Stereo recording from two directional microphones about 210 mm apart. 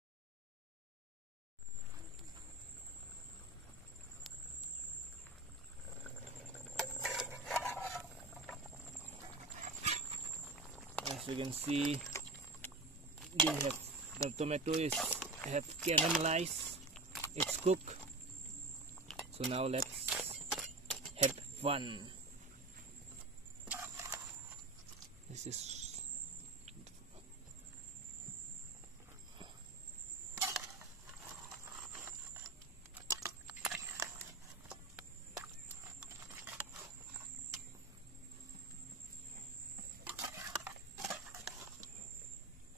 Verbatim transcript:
As you can see, they have, the tomato is have caramelized, it's cooked. So now let's have fun. This is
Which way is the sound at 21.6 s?
25° right (ahead or behind).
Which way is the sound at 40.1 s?
5° right (ahead or behind).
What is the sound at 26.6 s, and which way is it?
Cricket, 30° right (ahead or behind).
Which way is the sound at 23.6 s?
10° right (ahead or behind).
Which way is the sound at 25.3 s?
30° right (ahead or behind).